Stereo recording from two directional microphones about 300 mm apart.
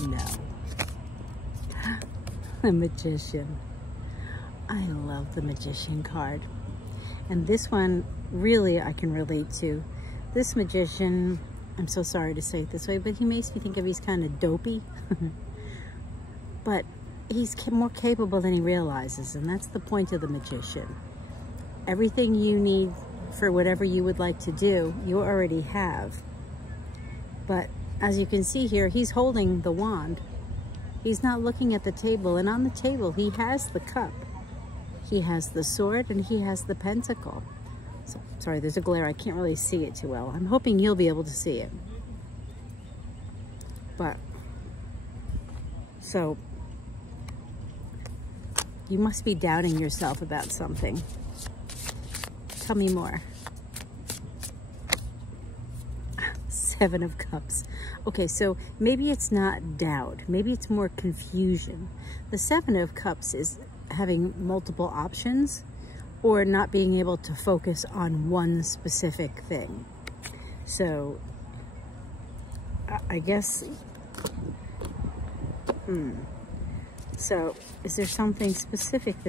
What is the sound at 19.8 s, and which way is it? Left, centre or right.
Speech, centre.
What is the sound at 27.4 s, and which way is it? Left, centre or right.
Speech, centre.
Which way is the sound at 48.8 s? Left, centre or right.
Centre.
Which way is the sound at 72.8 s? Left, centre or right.
Centre.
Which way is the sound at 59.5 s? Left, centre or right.
Centre.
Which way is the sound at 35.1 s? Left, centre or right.
Centre.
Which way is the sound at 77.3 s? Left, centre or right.
Centre.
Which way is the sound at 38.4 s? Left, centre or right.
Centre.